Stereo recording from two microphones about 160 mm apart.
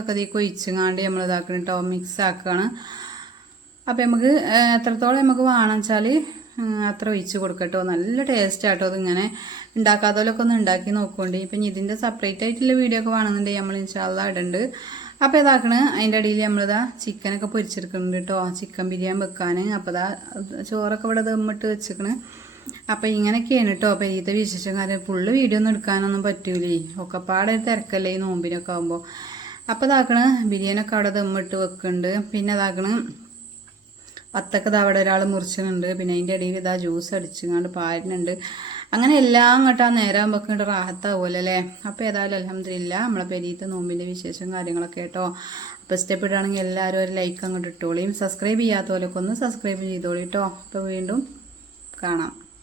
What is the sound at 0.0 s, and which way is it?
A woman's voice, 25° right (ahead or behind).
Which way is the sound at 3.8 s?
25° right (ahead or behind).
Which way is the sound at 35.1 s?
25° right (ahead or behind).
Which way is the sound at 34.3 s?
25° right (ahead or behind).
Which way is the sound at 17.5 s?
25° right (ahead or behind).